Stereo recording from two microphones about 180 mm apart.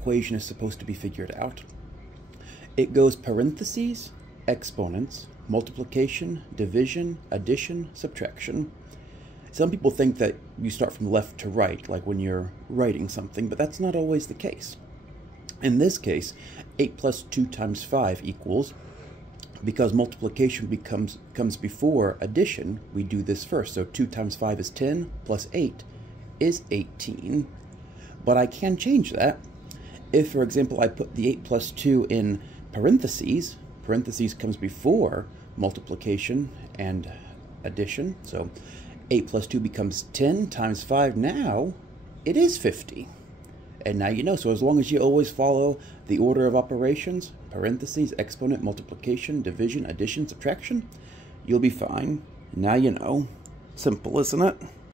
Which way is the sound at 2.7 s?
45° right (ahead or behind).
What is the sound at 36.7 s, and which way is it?
Speech, 45° right (ahead or behind).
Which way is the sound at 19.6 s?
45° right (ahead or behind).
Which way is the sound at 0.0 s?
45° right (ahead or behind).